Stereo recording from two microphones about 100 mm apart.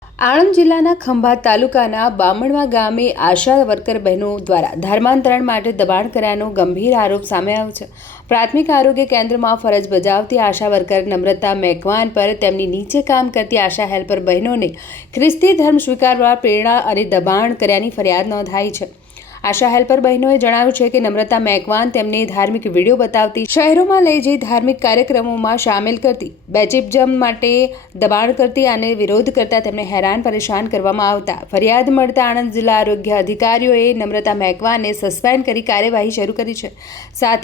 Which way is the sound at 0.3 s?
10° left (ahead or behind).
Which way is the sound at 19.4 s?
25° left (ahead or behind).